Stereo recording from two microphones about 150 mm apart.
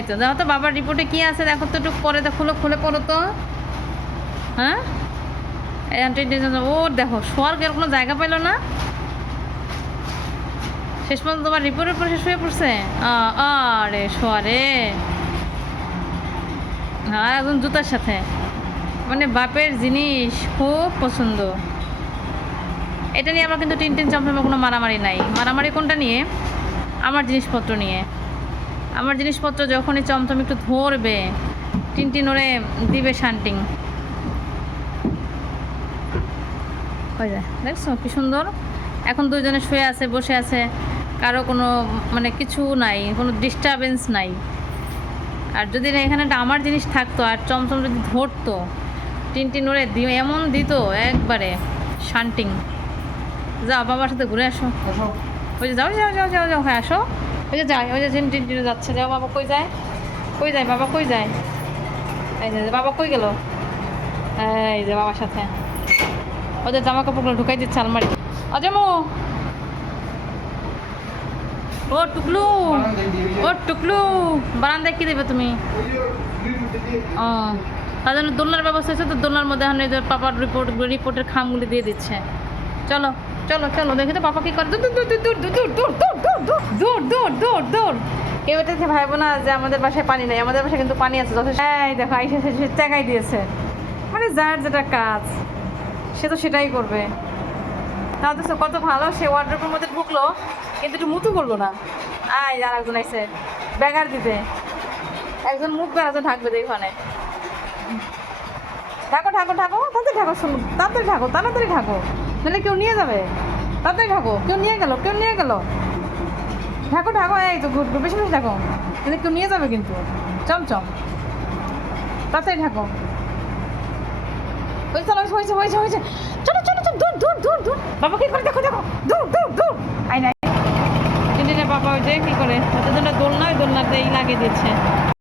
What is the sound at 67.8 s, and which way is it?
Speech, 10° right (ahead or behind).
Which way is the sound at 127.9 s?
10° right (ahead or behind).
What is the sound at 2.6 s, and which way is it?
A woman's voice, 20° right (ahead or behind).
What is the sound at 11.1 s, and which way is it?
Speech, 5° right (ahead or behind).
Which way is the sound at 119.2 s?
25° right (ahead or behind).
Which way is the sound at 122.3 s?
20° right (ahead or behind).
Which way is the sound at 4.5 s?
10° right (ahead or behind).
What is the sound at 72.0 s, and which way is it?
A woman's voice, centre (ahead or behind).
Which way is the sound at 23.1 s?
5° right (ahead or behind).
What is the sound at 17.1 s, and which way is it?
Speech, 5° right (ahead or behind).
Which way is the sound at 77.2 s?
10° right (ahead or behind).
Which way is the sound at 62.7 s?
10° right (ahead or behind).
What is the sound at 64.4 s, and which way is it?
A woman's voice, 10° right (ahead or behind).